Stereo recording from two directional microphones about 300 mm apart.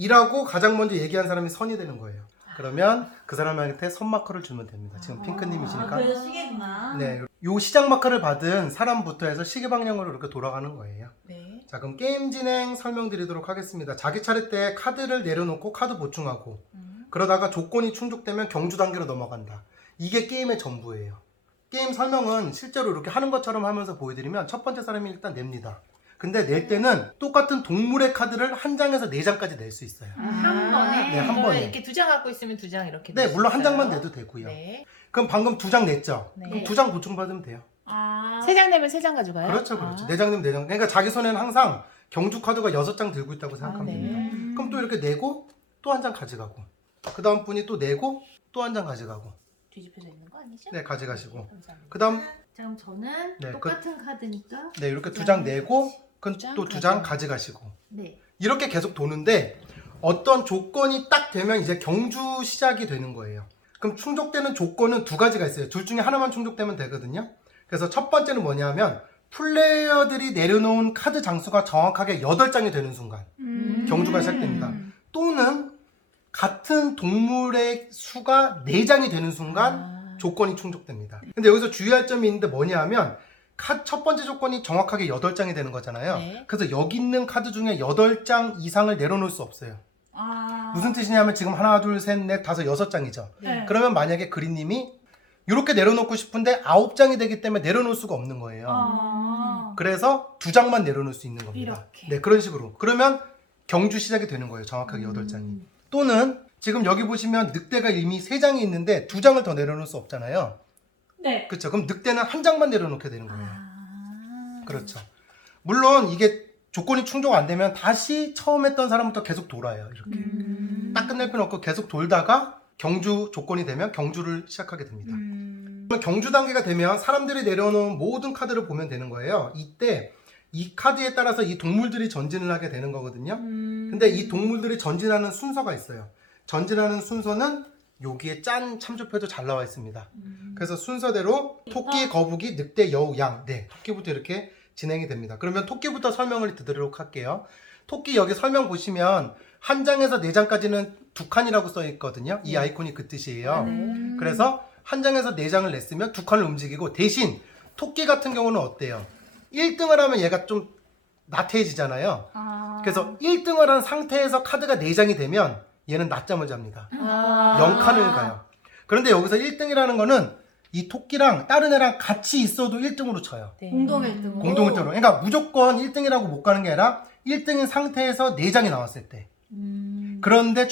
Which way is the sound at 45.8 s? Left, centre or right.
Centre.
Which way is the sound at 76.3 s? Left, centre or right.
Centre.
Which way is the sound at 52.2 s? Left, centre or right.
Right.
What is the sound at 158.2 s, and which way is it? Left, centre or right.
Speech, centre.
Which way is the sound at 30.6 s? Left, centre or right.
Left.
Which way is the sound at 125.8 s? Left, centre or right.
Centre.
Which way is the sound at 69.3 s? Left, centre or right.
Centre.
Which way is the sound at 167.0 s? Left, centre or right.
Left.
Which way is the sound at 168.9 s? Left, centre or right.
Centre.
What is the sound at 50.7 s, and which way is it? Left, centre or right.
A man's voice, centre.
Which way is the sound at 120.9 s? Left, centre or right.
Centre.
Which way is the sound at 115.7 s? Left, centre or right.
Centre.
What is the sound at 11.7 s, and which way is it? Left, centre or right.
Speech, centre.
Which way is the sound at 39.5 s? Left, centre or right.
Centre.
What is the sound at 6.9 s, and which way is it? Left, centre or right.
Speech, centre.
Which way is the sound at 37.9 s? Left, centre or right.
Right.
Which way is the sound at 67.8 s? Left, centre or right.
Centre.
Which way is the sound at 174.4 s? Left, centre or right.
Centre.